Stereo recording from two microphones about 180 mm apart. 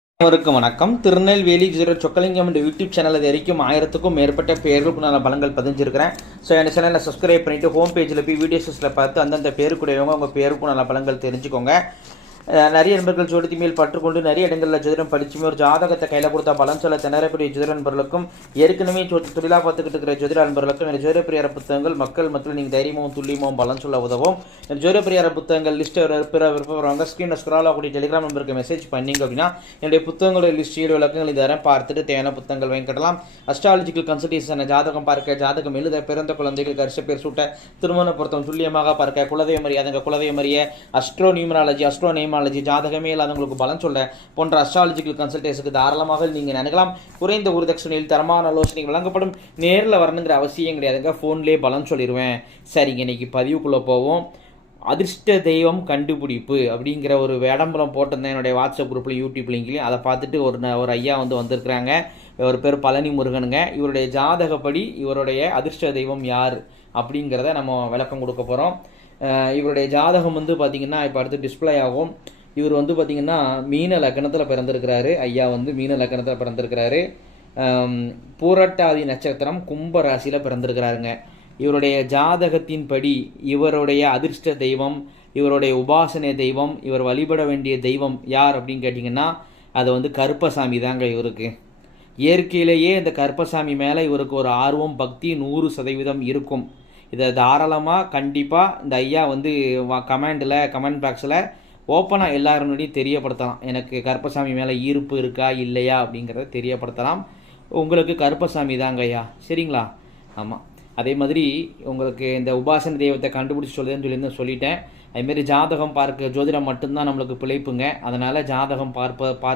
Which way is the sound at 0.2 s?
25° left (ahead or behind).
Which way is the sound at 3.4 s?
25° left (ahead or behind).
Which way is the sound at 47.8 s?
20° left (ahead or behind).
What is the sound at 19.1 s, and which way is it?
Speech, 25° left (ahead or behind).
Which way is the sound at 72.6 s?
40° left (ahead or behind).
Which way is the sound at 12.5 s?
20° left (ahead or behind).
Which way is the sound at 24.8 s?
25° left (ahead or behind).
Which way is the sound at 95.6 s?
35° left (ahead or behind).